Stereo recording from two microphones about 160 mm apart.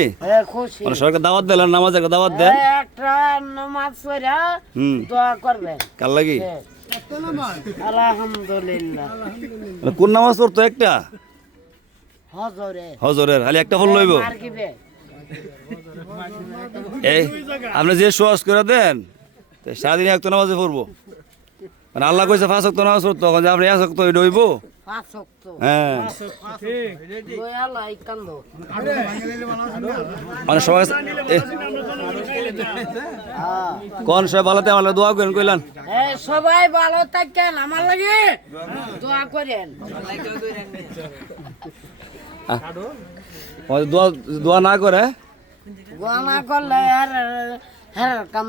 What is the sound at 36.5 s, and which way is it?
Speech, 65° right (ahead or behind).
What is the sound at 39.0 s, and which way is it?
Speech, 65° right (ahead or behind).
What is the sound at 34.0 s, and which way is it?
A man's voice, 30° right (ahead or behind).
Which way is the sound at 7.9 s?
50° left (ahead or behind).